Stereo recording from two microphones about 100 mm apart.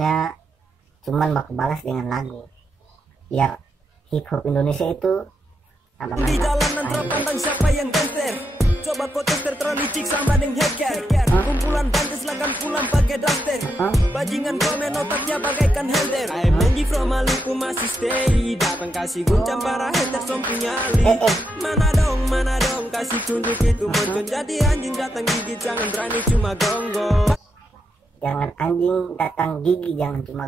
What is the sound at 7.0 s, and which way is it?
Music, 15° right (ahead or behind).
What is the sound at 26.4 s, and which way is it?
Music, centre (ahead or behind).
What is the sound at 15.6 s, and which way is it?
Music, centre (ahead or behind).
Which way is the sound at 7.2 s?
Centre (ahead or behind).